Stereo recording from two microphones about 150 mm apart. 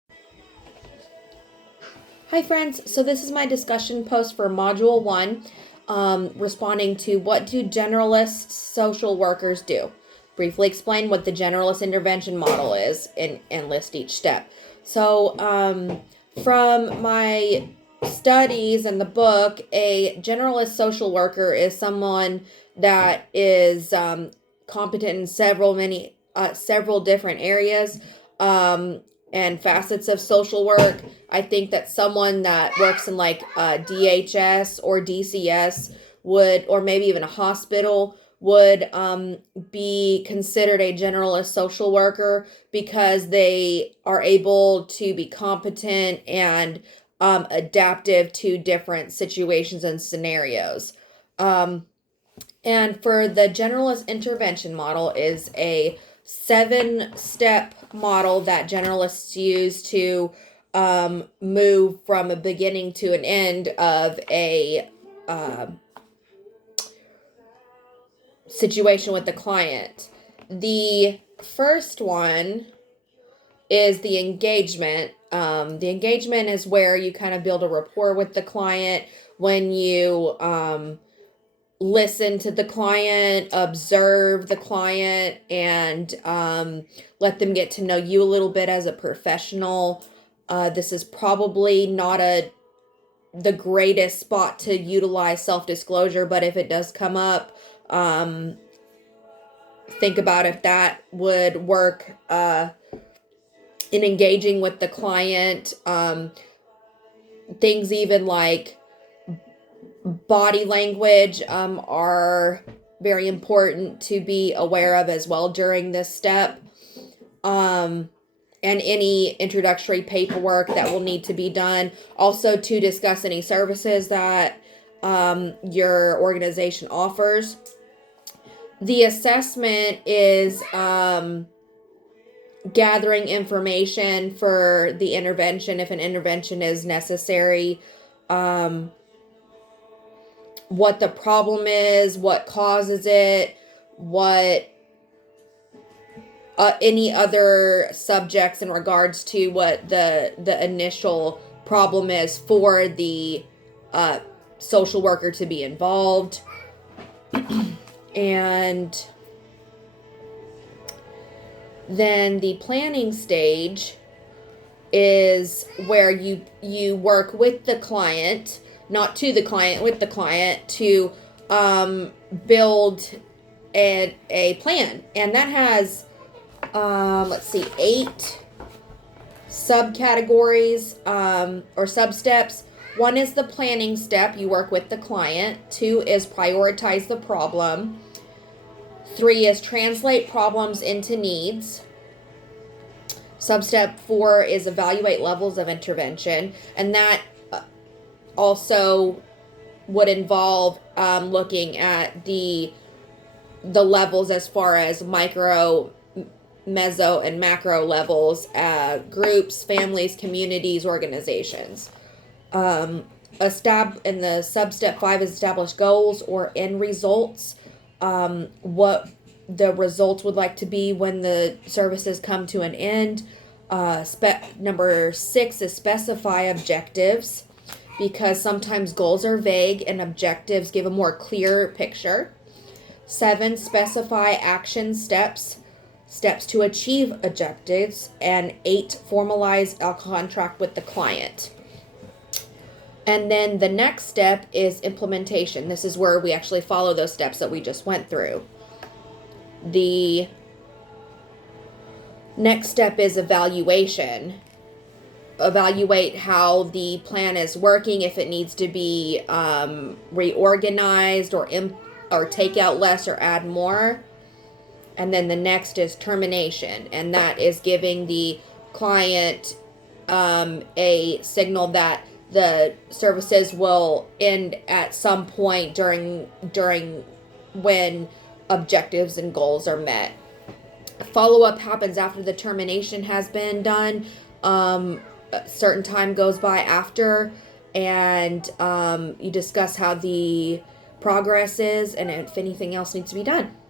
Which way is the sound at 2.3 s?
30° left (ahead or behind).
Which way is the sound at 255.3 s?
30° left (ahead or behind).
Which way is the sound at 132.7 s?
35° left (ahead or behind).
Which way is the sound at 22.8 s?
35° left (ahead or behind).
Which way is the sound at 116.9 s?
30° left (ahead or behind).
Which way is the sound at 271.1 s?
35° left (ahead or behind).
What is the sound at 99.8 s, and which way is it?
Speech, 35° left (ahead or behind).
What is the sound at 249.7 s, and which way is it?
A woman's voice, 30° left (ahead or behind).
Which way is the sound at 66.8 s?
35° left (ahead or behind).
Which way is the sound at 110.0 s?
35° left (ahead or behind).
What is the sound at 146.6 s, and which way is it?
Speech, 35° left (ahead or behind).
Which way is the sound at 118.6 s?
35° left (ahead or behind).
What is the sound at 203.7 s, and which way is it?
A woman's voice, 35° left (ahead or behind).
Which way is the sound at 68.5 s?
35° left (ahead or behind).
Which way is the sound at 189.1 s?
35° left (ahead or behind).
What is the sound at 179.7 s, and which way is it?
Speech, 35° left (ahead or behind).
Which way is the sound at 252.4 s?
35° left (ahead or behind).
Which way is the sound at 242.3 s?
35° left (ahead or behind).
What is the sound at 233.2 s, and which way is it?
A woman's voice, 35° left (ahead or behind).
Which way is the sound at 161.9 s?
30° left (ahead or behind).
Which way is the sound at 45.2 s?
35° left (ahead or behind).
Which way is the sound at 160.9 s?
35° left (ahead or behind).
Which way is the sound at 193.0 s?
35° left (ahead or behind).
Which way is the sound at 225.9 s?
35° left (ahead or behind).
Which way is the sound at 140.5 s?
35° left (ahead or behind).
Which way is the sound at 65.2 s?
35° left (ahead or behind).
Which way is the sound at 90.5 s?
35° left (ahead or behind).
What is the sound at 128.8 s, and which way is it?
Speech, 35° left (ahead or behind).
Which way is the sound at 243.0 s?
35° left (ahead or behind).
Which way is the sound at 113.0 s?
35° left (ahead or behind).